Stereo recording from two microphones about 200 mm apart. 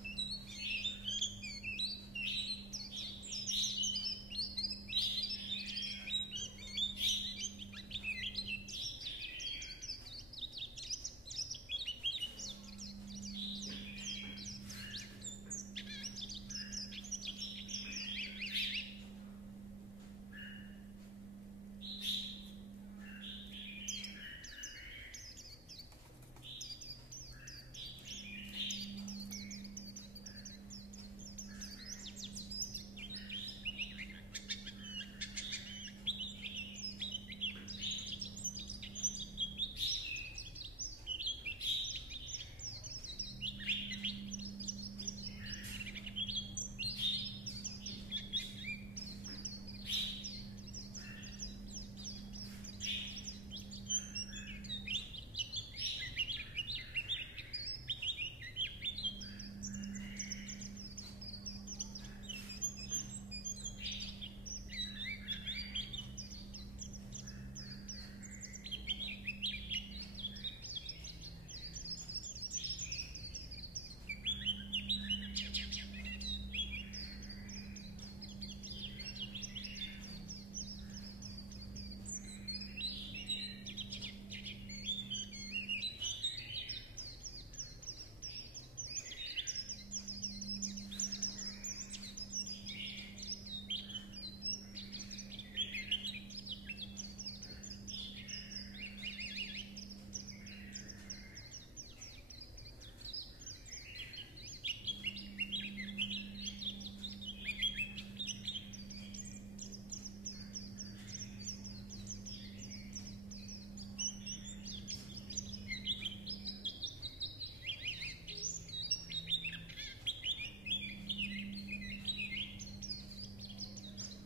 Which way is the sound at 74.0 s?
5° right (ahead or behind).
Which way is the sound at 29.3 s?
20° right (ahead or behind).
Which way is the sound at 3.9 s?
Centre (ahead or behind).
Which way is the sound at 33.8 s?
5° right (ahead or behind).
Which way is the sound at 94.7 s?
10° right (ahead or behind).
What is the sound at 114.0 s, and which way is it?
Chirp, 5° right (ahead or behind).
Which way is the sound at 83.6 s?
10° right (ahead or behind).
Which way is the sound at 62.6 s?
5° right (ahead or behind).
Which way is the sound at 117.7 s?
10° right (ahead or behind).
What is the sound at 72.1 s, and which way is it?
Chirp, 10° right (ahead or behind).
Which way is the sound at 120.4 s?
10° right (ahead or behind).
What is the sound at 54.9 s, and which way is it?
Chirp, 5° right (ahead or behind).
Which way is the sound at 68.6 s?
10° right (ahead or behind).